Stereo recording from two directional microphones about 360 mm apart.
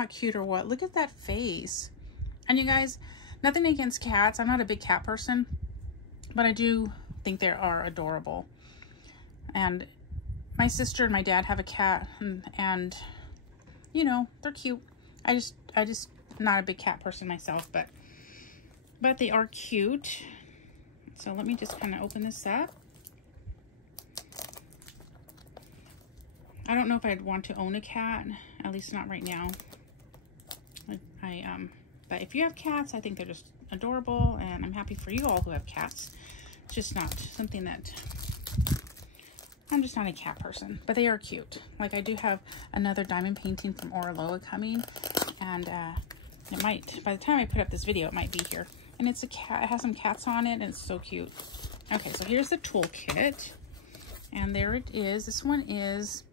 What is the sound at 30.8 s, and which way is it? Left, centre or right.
A woman's voice, left.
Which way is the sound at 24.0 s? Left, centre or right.
Centre.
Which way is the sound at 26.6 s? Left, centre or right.
Left.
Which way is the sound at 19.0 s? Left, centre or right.
Left.